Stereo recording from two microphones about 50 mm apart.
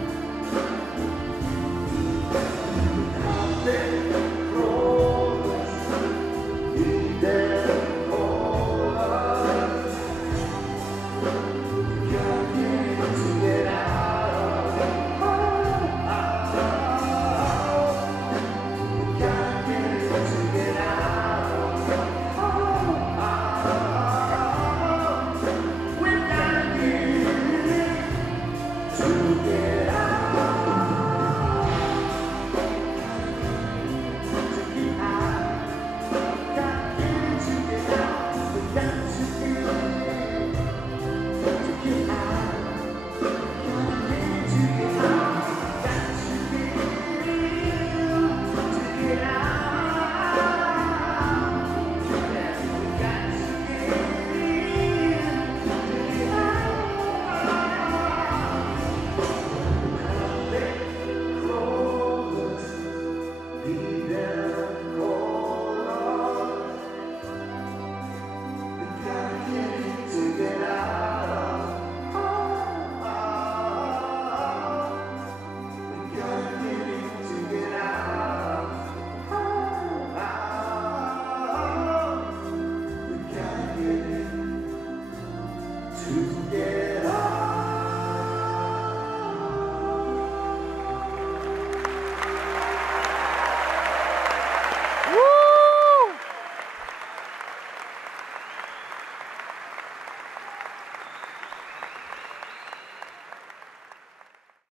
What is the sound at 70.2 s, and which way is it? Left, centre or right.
Music, centre.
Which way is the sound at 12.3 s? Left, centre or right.
Right.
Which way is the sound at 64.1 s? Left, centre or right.
Centre.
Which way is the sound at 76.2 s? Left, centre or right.
Centre.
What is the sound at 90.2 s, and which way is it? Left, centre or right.
Music, centre.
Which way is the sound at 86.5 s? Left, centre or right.
Centre.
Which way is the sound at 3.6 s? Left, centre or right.
Centre.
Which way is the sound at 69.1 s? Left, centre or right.
Right.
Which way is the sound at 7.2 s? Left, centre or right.
Right.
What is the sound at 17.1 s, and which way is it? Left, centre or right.
Music, right.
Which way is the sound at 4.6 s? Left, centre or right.
Right.